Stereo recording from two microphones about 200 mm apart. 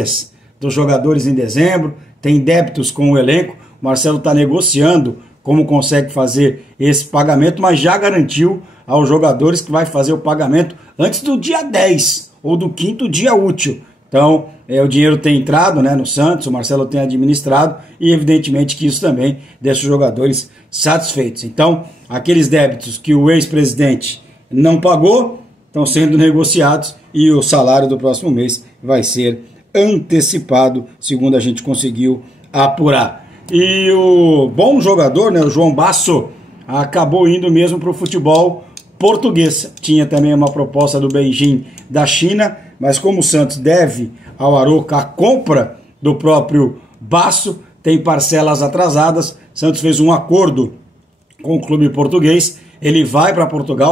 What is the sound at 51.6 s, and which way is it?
Speech, 5° right (ahead or behind).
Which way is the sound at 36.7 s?
5° right (ahead or behind).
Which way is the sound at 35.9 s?
Centre (ahead or behind).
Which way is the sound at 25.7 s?
5° right (ahead or behind).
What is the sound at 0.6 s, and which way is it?
Speech, centre (ahead or behind).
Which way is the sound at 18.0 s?
5° right (ahead or behind).